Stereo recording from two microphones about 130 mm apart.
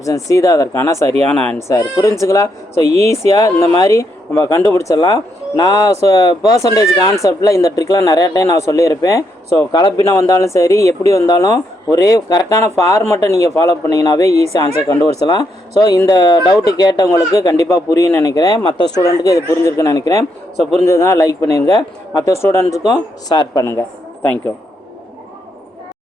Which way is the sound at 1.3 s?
10° left (ahead or behind).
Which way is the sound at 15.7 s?
30° left (ahead or behind).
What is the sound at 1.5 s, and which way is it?
Speech, 20° left (ahead or behind).